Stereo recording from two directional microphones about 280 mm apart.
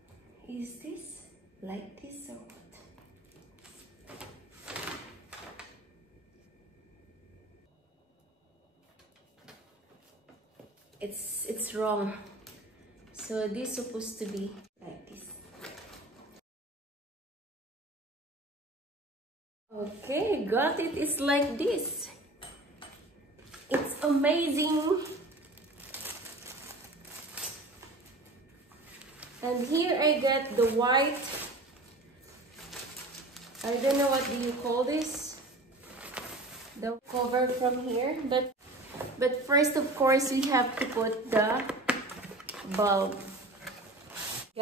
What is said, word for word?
Is this like this or what? It's it's wrong. So this is supposed to be like this. Okay, got it. It's like this. It's amazing. And here I got the white, I don't know what do you call this, the cover from here, but but first of course we have to put the bulb.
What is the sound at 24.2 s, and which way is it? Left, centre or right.
Speech, centre.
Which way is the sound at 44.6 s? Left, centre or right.
Right.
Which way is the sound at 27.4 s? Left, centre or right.
Centre.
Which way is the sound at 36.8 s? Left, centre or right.
Centre.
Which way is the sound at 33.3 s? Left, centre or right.
Centre.